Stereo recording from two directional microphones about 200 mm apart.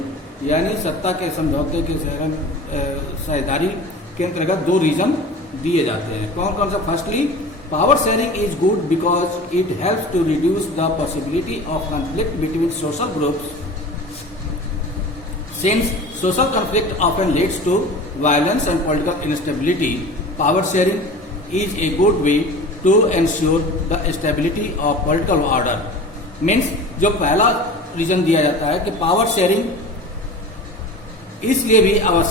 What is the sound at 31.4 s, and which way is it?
A man's voice, 40° left (ahead or behind).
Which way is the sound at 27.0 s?
40° left (ahead or behind).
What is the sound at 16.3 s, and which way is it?
A man's voice, 35° left (ahead or behind).